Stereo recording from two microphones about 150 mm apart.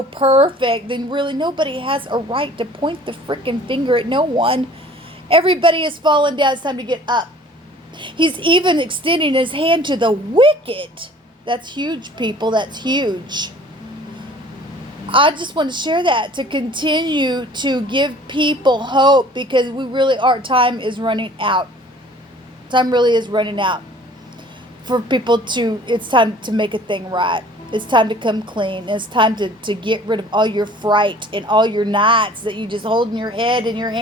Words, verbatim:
perfect, then really nobody has a right to point the freaking finger at no one. Everybody has fallen down. It's time to get up. He's even extending his hand to the wicked. That's huge, people. That's huge. I just want to share that to continue to give people hope, because we really are. Time is running out. Time really is running out for people to, it's time to make a thing right. It's time to come clean. It's time to, to get rid of all your fright and all your knots that you just hold in your head and your hand.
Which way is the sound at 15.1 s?
35° right (ahead or behind).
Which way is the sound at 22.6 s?
30° right (ahead or behind).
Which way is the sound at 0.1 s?
40° right (ahead or behind).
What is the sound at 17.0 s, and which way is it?
A woman's voice, 30° right (ahead or behind).